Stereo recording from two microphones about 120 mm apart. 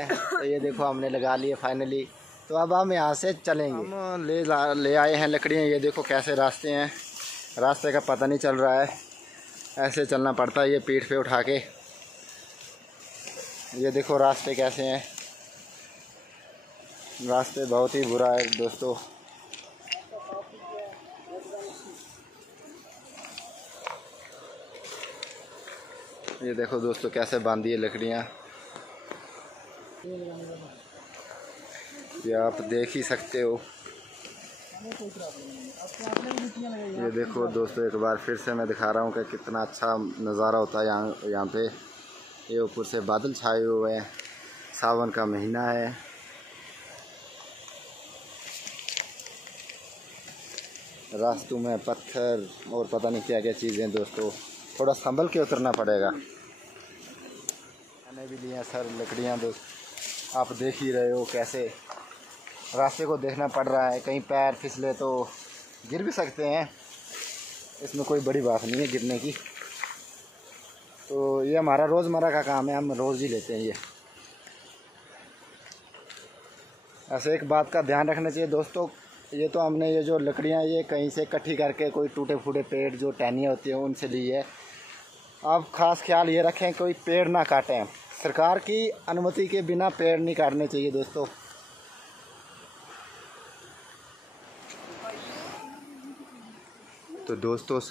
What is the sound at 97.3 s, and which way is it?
Speech, 5° left (ahead or behind).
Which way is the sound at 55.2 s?
15° right (ahead or behind).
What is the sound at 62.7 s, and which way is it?
Speech, 5° right (ahead or behind).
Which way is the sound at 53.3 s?
30° right (ahead or behind).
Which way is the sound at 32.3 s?
Centre (ahead or behind).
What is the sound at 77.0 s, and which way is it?
Speech, 15° right (ahead or behind).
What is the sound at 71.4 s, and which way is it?
Speech, 15° right (ahead or behind).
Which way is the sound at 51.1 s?
25° right (ahead or behind).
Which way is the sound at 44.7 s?
20° right (ahead or behind).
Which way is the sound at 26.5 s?
5° left (ahead or behind).